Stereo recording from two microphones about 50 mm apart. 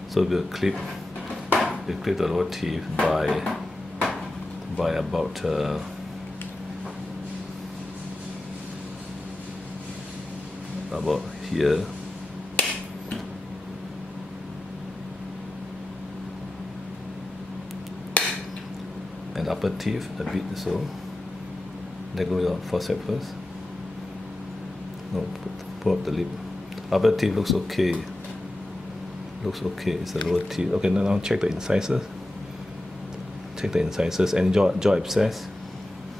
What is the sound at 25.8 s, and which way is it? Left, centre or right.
Speech, centre.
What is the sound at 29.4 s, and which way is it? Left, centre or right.
Speech, centre.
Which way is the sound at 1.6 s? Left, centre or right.
Centre.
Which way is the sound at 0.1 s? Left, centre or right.
Centre.